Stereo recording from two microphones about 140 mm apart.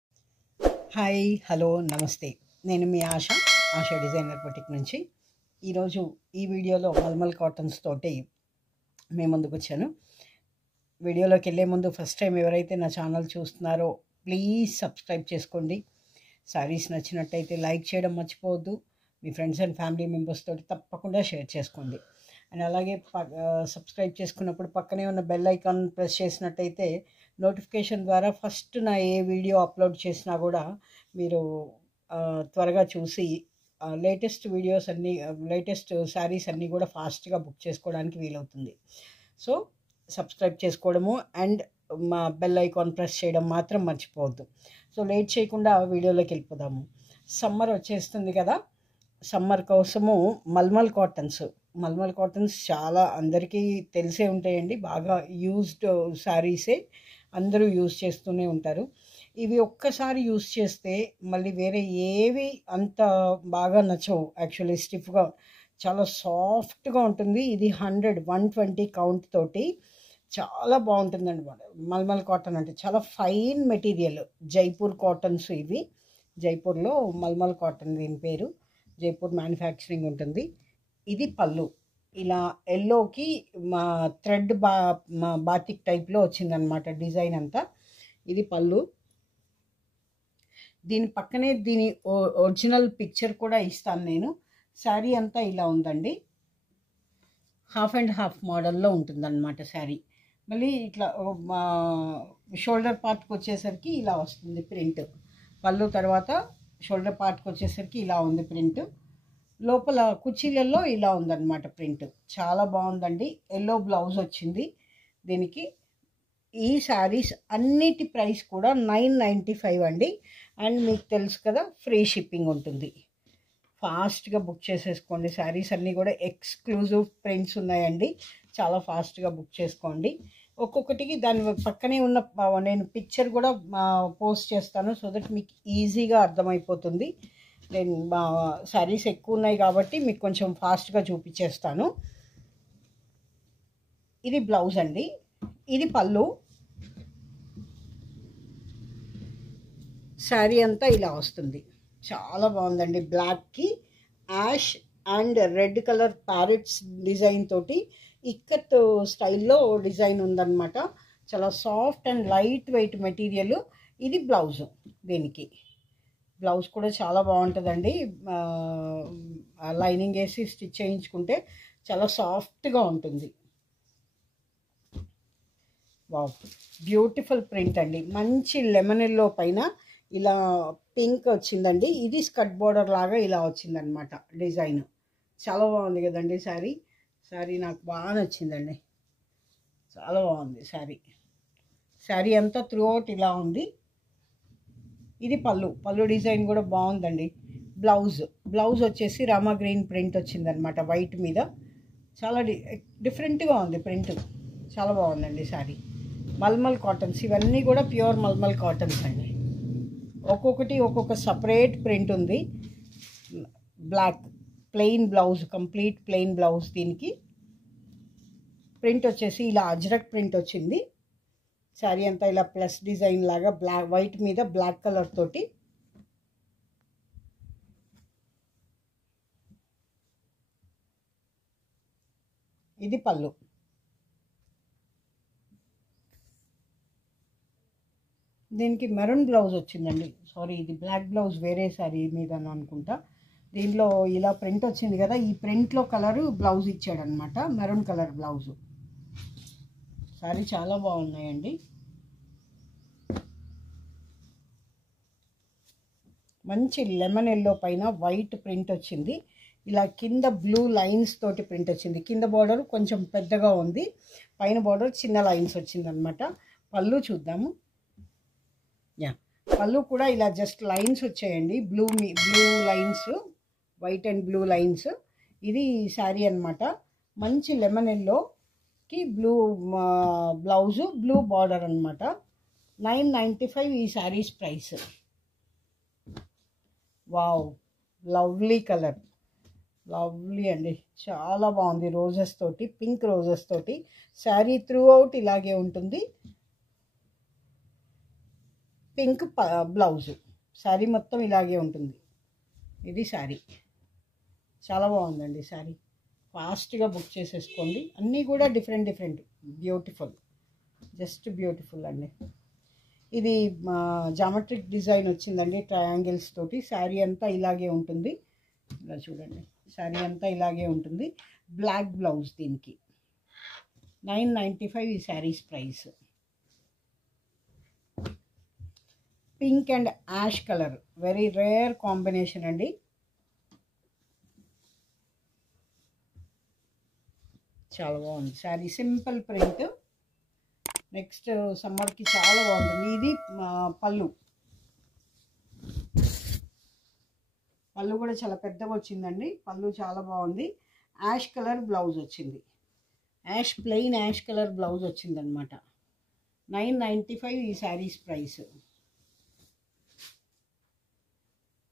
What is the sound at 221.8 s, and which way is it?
Speech, 50° left (ahead or behind).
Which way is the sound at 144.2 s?
Centre (ahead or behind).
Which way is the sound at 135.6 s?
5° left (ahead or behind).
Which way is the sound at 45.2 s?
5° left (ahead or behind).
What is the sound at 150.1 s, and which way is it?
A woman's voice, 10° left (ahead or behind).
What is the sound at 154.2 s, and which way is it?
A woman's voice, 20° left (ahead or behind).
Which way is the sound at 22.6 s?
10° right (ahead or behind).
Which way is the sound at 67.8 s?
5° left (ahead or behind).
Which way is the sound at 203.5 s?
Centre (ahead or behind).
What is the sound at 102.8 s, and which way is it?
Speech, centre (ahead or behind).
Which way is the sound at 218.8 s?
5° left (ahead or behind).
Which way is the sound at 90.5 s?
5° left (ahead or behind).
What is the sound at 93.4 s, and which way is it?
Speech, 15° left (ahead or behind).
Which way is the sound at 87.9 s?
20° left (ahead or behind).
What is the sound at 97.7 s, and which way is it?
Speech, 20° left (ahead or behind).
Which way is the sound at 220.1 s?
35° left (ahead or behind).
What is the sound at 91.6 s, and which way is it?
Speech, 30° left (ahead or behind).